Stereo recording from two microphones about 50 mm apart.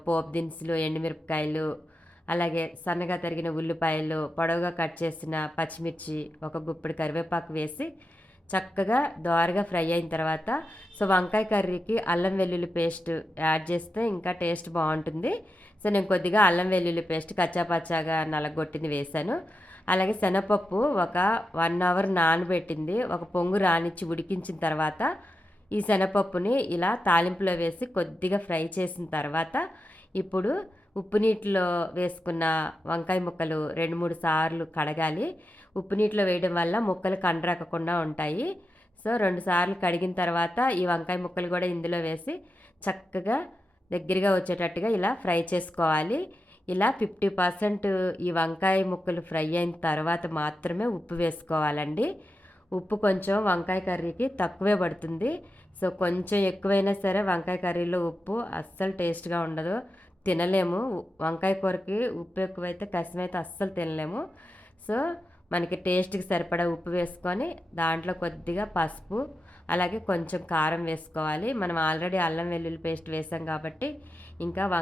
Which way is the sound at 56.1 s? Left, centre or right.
Left.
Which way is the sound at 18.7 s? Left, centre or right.
Left.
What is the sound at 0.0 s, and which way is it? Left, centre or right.
A woman's voice, left.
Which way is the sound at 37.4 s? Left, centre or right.
Left.